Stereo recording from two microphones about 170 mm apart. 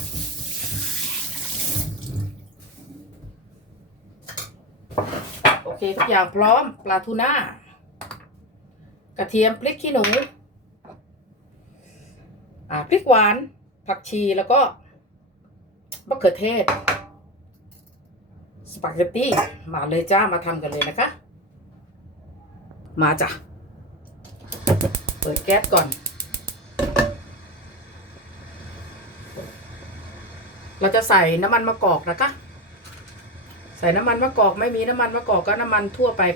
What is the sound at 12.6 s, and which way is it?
Speech, 40° left (ahead or behind).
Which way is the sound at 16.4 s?
35° left (ahead or behind).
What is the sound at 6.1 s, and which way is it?
Speech, 50° left (ahead or behind).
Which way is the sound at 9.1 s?
45° left (ahead or behind).